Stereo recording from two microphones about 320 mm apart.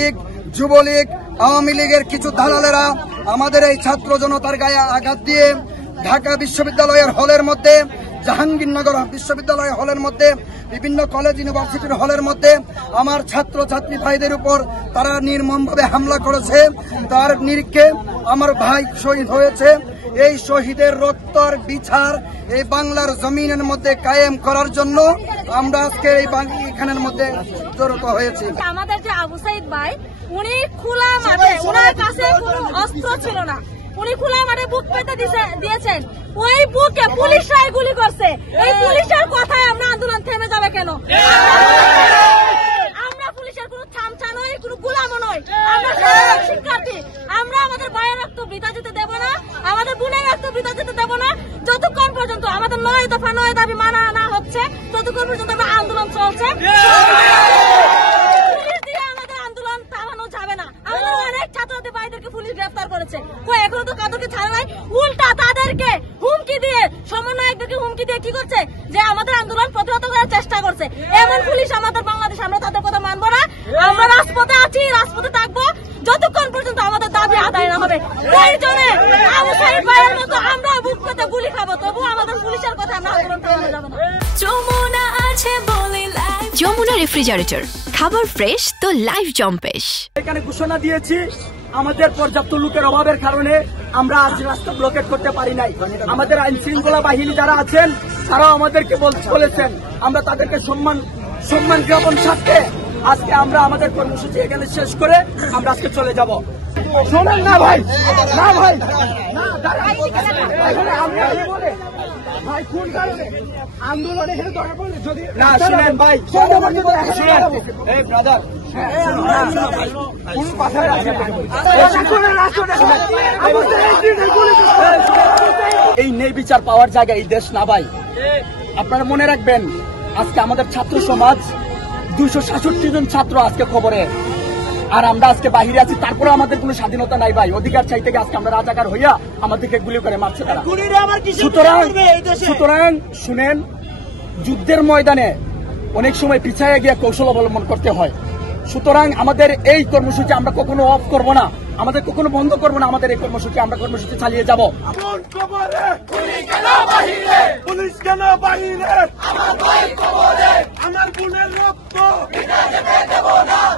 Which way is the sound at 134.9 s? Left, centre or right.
Centre.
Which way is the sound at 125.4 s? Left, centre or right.
Left.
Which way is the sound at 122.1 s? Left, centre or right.
Centre.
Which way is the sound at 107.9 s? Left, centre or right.
Centre.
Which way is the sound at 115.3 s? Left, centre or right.
Right.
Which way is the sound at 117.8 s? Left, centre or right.
Right.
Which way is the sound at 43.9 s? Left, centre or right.
Centre.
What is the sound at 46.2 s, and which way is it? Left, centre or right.
Speech, centre.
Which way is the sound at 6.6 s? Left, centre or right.
Centre.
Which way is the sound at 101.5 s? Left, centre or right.
Right.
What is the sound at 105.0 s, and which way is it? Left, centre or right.
A man's voice, centre.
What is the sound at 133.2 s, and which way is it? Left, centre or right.
Speech, centre.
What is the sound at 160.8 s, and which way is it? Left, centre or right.
Speech, right.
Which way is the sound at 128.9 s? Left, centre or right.
Centre.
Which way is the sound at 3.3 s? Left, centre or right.
Centre.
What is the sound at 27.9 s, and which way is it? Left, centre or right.
Speech, centre.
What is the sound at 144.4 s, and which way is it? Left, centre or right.
Speech, centre.